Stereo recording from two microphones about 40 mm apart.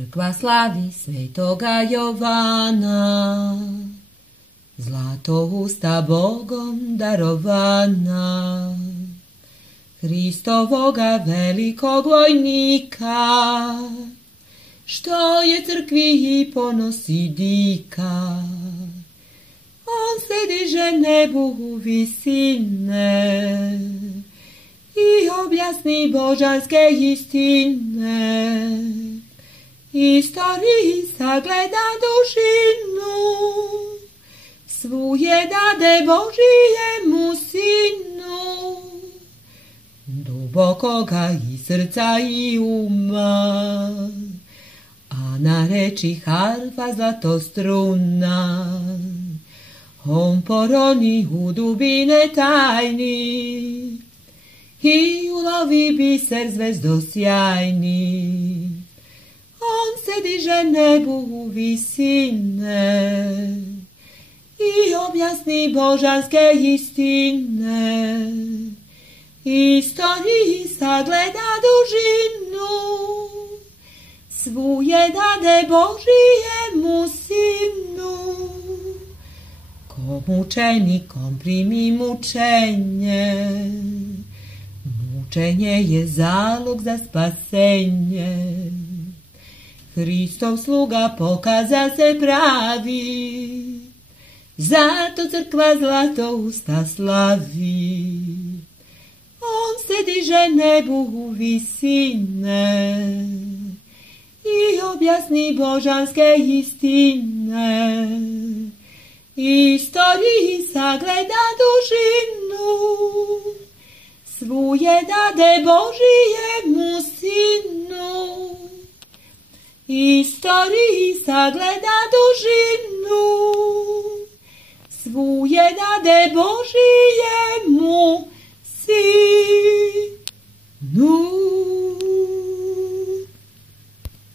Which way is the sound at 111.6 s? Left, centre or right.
Right.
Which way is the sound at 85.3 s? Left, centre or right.
Centre.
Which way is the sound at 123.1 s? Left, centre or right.
Right.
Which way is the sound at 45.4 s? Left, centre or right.
Centre.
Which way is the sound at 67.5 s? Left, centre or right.
Centre.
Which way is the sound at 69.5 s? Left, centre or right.
Centre.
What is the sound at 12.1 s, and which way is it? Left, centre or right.
Mantra, centre.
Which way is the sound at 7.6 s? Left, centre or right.
Centre.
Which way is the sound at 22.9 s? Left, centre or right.
Right.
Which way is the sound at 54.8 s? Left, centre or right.
Right.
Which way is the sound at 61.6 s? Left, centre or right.
Right.